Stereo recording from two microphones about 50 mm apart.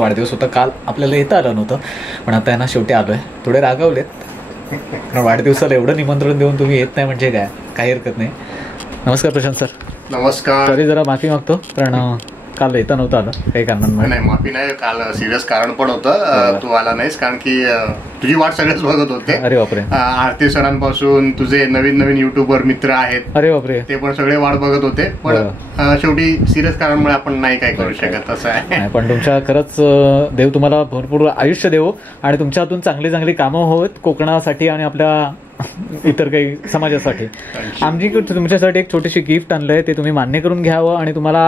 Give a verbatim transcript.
वाढदिवस होता काल, आपल्याला येता आलं नव्हतं, पण आता यांना शेवटी आलो आहे. थोडे रागावलेत, कारण वाढदिवसाला एवढं निमंत्रण देऊन तुम्ही येत नाही म्हणजे काय, काही हरकत नाही. नमस्कार प्रशांत सर. नमस्कार. तरी जरा माफी मागतो, कारण काल येता नव्हतं आलं काही कारणांमुळे. नाही माफी नाही, काल सिरियस कारण पण होतं, तू आला नाहीस कारण की तुझी वाट सगळेच बघत होते. अरे बापरे. आरती सरांपासून तुझे नवीन नवीन युट्यूबर मित्र आहेत, अरे बापरे, ते पण सगळे वाट बघत होते, पण शेवटी सिरियस कारणमुळे आपण नाही काय करू शकत, असं आहे. पण तुमच्या खरंच देव तुम्हाला भरपूर आयुष्य देवो आणि तुमच्या हातून चांगली चांगली कामं होत कोकणासाठी आणि आपल्या इतर काही समाजासाठी. आमची तुमच्यासाठी एक छोटीशी गिफ्ट आणलंय, ते तुम्ही मान्य करून घ्यावं आणि तुम्हाला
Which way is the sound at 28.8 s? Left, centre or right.
Left.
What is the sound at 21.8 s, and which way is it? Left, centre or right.
A man's voice, centre.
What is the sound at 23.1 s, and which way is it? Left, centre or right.
Speech, left.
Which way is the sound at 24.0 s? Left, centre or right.
Centre.